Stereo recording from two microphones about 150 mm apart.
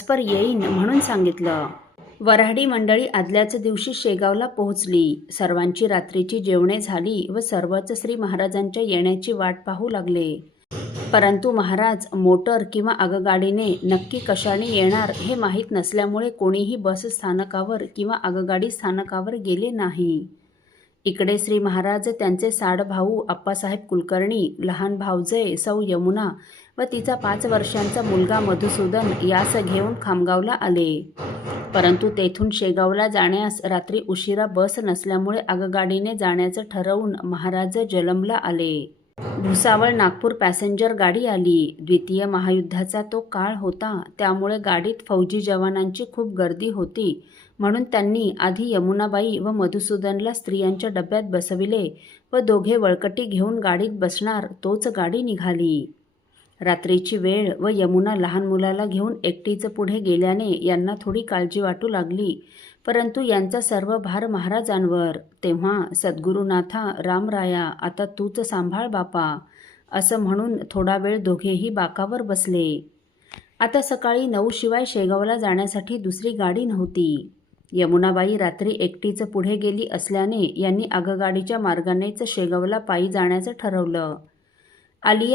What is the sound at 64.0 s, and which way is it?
A woman's voice, 25° left (ahead or behind).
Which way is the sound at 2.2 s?
35° left (ahead or behind).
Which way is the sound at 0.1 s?
15° left (ahead or behind).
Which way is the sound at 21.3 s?
25° left (ahead or behind).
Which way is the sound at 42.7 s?
25° left (ahead or behind).